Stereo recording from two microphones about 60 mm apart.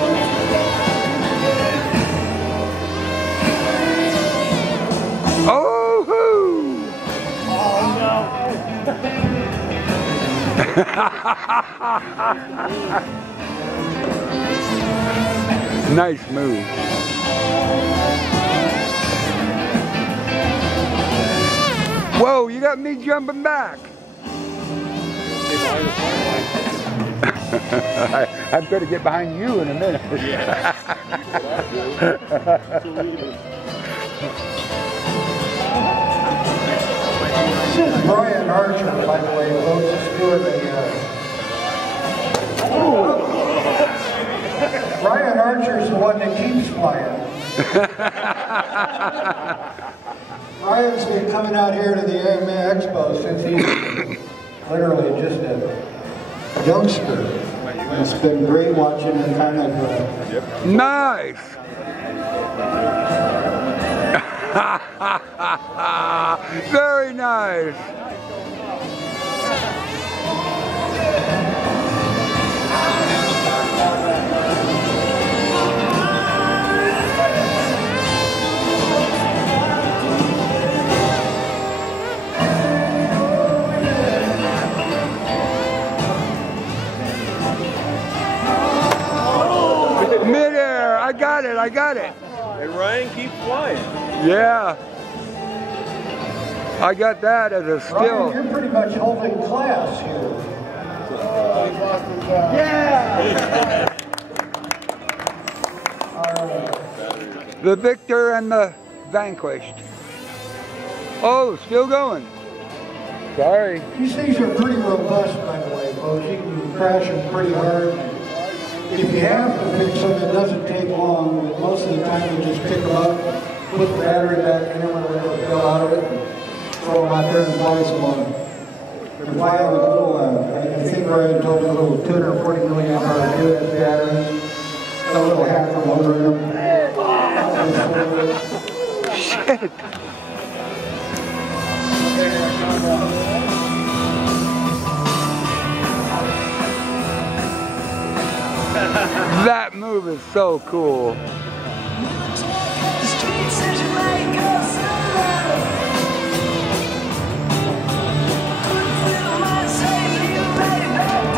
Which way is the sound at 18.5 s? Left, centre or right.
Centre.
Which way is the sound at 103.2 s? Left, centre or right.
Left.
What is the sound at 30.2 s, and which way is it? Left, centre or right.
Speech, left.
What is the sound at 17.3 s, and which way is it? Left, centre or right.
Music, left.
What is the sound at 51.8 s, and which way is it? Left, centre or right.
Speech, centre.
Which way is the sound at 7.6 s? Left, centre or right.
Left.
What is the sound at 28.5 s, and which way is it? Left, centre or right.
Speech, centre.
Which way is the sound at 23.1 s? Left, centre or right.
Centre.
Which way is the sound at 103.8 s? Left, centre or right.
Left.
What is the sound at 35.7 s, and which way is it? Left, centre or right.
Music, left.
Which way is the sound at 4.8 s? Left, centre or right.
Left.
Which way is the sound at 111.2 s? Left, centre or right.
Centre.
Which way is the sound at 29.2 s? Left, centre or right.
Centre.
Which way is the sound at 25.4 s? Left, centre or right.
Centre.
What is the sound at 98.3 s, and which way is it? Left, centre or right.
A man's voice, right.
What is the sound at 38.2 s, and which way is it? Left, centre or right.
Speech, centre.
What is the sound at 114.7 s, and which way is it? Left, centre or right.
A man's voice, centre.